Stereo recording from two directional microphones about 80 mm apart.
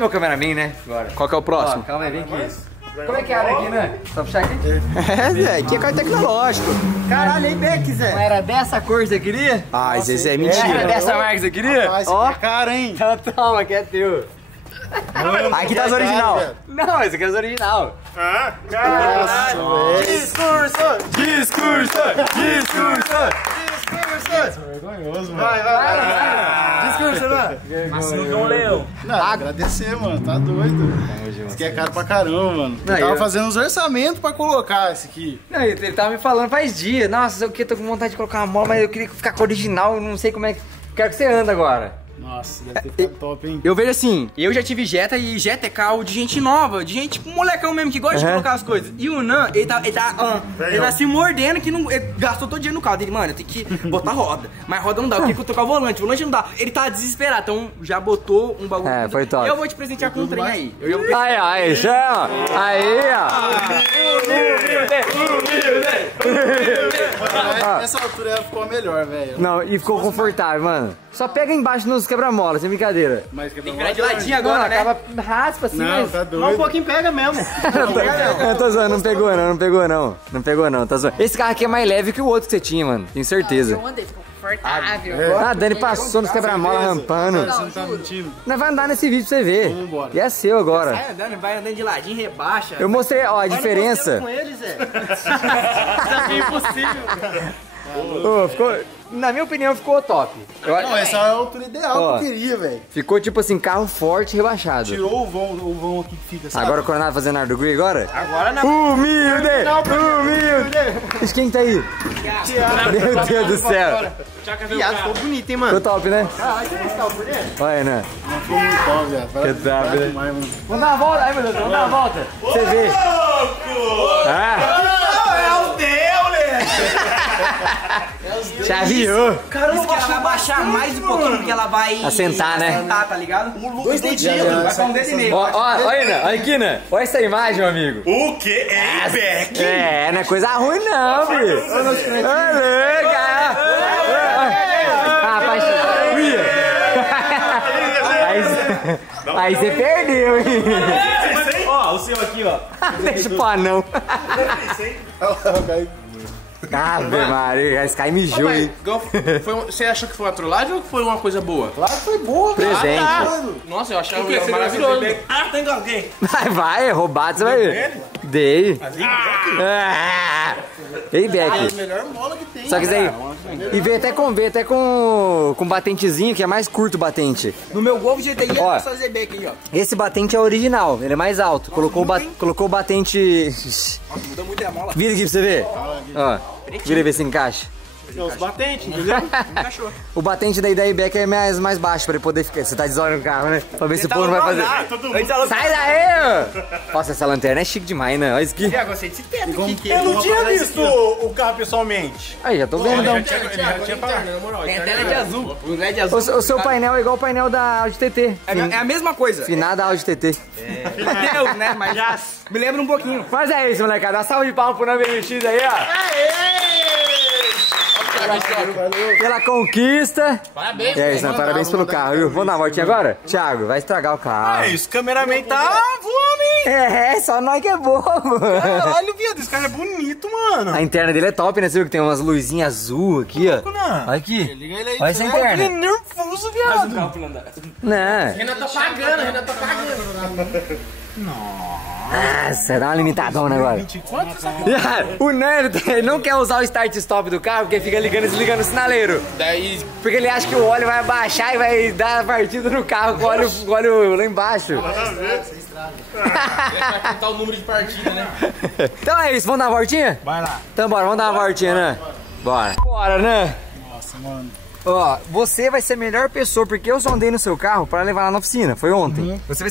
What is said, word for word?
Meu cameraman, né? Agora. Qual que é o próximo? Ó, calma aí, vem aqui. Como é que era aqui, né? Só puxar aqui? É, Zé, aqui é carro tecnológico. Caralho, aí, Beck, Zé. Não era dessa cor que você queria? Ah, Zé, é mentira. Era dessa marca que você queria? Rapaz, ó, é caro, hein? Então toma, que é teu. Mano, aqui tá as original. Cara, não, esse aqui é as original. Ah, caralho. Discurso, discurso, discurso. Discurso! Vergonhoso, mano. Vai, vai, vai. vai. Discurso, mano. Mas não deu um leão. Não, ah, agradecer, mano. Tá doido. Isso aqui é caro pra caramba, mano. Não, eu tava eu... fazendo uns orçamentos pra colocar esse aqui. Não, ele tava me falando faz dia. Nossa, eu tô com vontade de colocar uma mola, mas eu queria ficar com a original. Eu não sei como é que... Quero que você anda agora. Nossa, deve ter ficado top, hein? Eu vejo assim, eu já tive Jetta e Jetta é carro de gente nova, de gente, tipo, molecão mesmo, que gosta uhum. de colocar as coisas. E o Nan, ele tá, ele tá, uh, ele tá se mordendo que não, ele gastou todo o dinheiro no carro. Ele, mano, eu tenho que botar roda. Mas roda não dá, eu tenho que tocar o volante, o volante não dá. Ele tá desesperado, então já botou um bagulho. É, foi top. Eu vou te presentear com um trem aí. Eu vou... Aí, aí, chama! Aí, ó! Nessa altura ela ficou melhor, velho. Não, e ficou confortável, mano. Só pega embaixo nos quebra-mola, sem brincadeira. Mas quebra-mola tem que virar de ladinho agora, não, né? Acaba raspa assim, não, mas... Tá doido. Mas um pouquinho pega mesmo. Não, pega não. Eu tô zoando, não pegou não, não pegou não. Não pegou não, tá zoando. Esse carro aqui é mais leve que o outro que você tinha, mano. Tenho certeza. Ah, eu andei, ficou confortável. Ah, a Dani passou nos quebra-mola rampando. Não, você não tá mentindo. Nós vai andar nesse vídeo pra você ver. Vamos embora. E é seu agora. Sai andando, vai andando de ladinho, rebaixa. Eu mostrei, ó, a diferença. Com ele, Zé. Tá impossível. Oh, ficou, na minha opinião, ficou top. Eu, não, essa é a altura ideal ó, que eu queria, velho. Ficou tipo assim, carro forte e rebaixado. Tirou o vão, o vão aqui que fica, sabe? Agora o Coronado fazendo Ardo Grey agora? Agora não. Humilde! Humilde! Esquenta aí. Meu Deus do céu. Viado, ficou bonito, hein, mano? Ficou top, né? Caralho, você ficou bonito? Olha, né? Não, ficou muito top, viado. Que top, né? Vamos dar uma volta aí, meu Deus. Vamos dar uma volta. Você vê. Ah! É o Deus, chaveou. Caramba, que ela vai baixar mais um pouquinho, porque ela vai assentar, né? Assentar, tá ligado? Dois dedinhos, vai com um dedo e meio. Olha, olha aqui, né? Olha essa imagem, meu amigo. O que? É Beck? É, não é coisa ruim não, filho. Olha, cara. Rapaz, aí você perdeu, hein? Ó, o seu aqui, ó. Deixa o panão. Ave Maria, esse cara mijou, oh, hein? Foi, você achou que foi uma trollagem ou foi uma coisa boa? Claro que foi boa, presente. Ah, tá. Nossa, eu achava que era maravilhoso. Ah, tem alguém. Vai, vai, é roubado, você vai ver. Dei. Ah. Ei, Beck. É a melhor mola que tem. Só que isso aí. E veio até com, veio até com, com batentezinho, que é mais curto o batente. No meu Golf G T I é só fazer Beck aí, ó. Esse batente é original, ele é mais alto. Nossa, colocou, ba colocou o batente. Nossa, muda muito a mola. Vira aqui pra você ver. Ó. Vira ver se encaixa. Os batentes, entendeu? Encaixou. O batente daí da Beck é mais, mais baixo pra ele poder ficar. Você tá desolando o carro, né? Pra ver se o povo não vai fazer. Ah, mundo... Sai daí! Nossa, essa lanterna é chique demais, né? Olha isso aqui. Eu gostei desse teto aqui. Que eu não tinha visto o carro pessoalmente. Aí, já tô vendo. Ele já tinha falado. Tem até L E D azul. O L E D azul. O seu painel é igual o painel da Audi T T. É a mesma coisa. Finada Audi T T. É. Deus, né? Mas já me lembra um pouquinho. Mas é isso, molecada. Uma salva de palmas pro Number M X aí, ó. Aê! Pela conquista. Parabéns, é isso, né? Parabéns pelo carro, viu? Vamos dar uma voltinha agora? Thiago, vai estragar o carro. É isso, o cameraman tá voando, hein? É, só nós que é bobo. Caralho, viado, esse cara é bonito, mano. A interna dele é top, né? Você viu que tem umas luzinhas azul aqui, ó. Olha aqui. Olha essa interna. Eu nervoso, viado. Não. Renan tá pagando, Renan tá pagando. Nossa. Nossa, dá uma limitadona agora. O Nando, ele não quer usar o start-stop do carro porque fica ligando e desligando o sinaleiro. Daí... Porque ele acha que o óleo vai abaixar e vai dar a partida no carro com o óleo, o óleo lá embaixo. Você estraga. Vai contar o número de partida, né? Então é isso, vamos dar uma voltinha? Vai lá. Então bora, vamos dar uma voltinha, né? Bora. Bora, né? Nossa, mano. Ó, você vai ser a melhor pessoa, porque eu sondei no seu carro pra levar lá na oficina, foi ontem. Uhum. Você vai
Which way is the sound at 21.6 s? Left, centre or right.
Centre.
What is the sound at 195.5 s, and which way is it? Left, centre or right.
Speech, centre.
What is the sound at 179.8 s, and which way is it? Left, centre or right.
Speech, right.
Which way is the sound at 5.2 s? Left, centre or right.
Left.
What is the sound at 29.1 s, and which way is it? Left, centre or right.
Speech, centre.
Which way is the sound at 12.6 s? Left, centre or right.
Centre.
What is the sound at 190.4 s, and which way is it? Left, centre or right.
Speech, right.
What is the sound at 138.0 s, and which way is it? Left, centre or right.
Speech, right.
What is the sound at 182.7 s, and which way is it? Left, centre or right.
Speech, right.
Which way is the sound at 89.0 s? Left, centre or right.
Right.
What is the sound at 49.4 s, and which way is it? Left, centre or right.
Speech, right.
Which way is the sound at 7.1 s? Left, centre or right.
Right.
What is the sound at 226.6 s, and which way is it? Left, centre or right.
Speech, left.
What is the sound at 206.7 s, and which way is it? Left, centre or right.
Speech, left.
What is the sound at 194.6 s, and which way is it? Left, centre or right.
Speech, right.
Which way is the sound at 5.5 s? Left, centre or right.
Left.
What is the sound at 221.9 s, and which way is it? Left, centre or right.
A man's voice, left.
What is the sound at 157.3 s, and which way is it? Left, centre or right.
Speech, left.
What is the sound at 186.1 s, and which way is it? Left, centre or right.
Speech, centre.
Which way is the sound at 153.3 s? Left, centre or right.
Centre.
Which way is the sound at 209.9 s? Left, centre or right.
Right.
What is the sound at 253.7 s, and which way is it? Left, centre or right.
Chuckle, centre.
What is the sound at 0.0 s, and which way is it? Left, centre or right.
Speech, centre.